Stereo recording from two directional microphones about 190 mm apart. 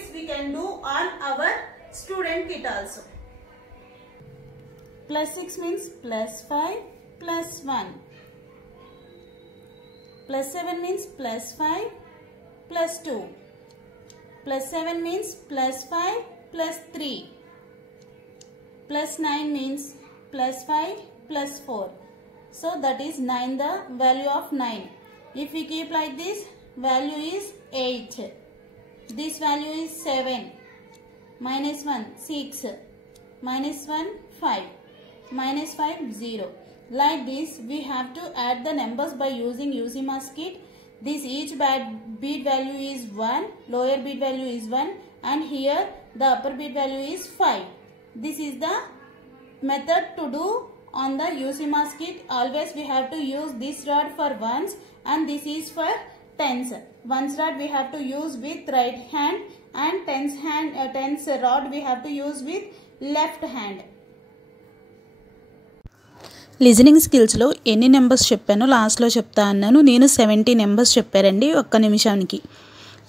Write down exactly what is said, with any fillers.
we can do on our student kit also. Plus six means plus five plus one. Plus seven means plus five plus two. Plus seven means plus five plus three. Plus nine means plus five plus four. So that is nine, the value of nine. If we keep like this, value is eight. This value is seven. Minus one, six. Minus one, five. Minus five, zero. Like this, we have to add the numbers by using U C Mass kit. This each bit value is one, lower bit value is one, and here the upper bit value is five. This is the method to do on the U C Mass kit. Always we have to use this rod for ones and this is for tens. Ones rod we have to use with right hand and tens hand uh, tens rod we have to use with left hand. Listening స్కిల్స్లో ఎన్ని numbers చెప్పానో లాస్ట్లో చెప్తా అన్నాను. నేను seventy numbers చెప్పారండి ఒక్క నిమిషానికి.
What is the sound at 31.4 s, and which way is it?
A woman's voice, 30° left (ahead or behind).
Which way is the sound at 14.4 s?
30° left (ahead or behind).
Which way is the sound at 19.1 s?
30° left (ahead or behind).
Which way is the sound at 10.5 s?
30° left (ahead or behind).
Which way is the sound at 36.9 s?
30° left (ahead or behind).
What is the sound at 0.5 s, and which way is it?
A woman's voice, 10° left (ahead or behind).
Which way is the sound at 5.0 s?
25° left (ahead or behind).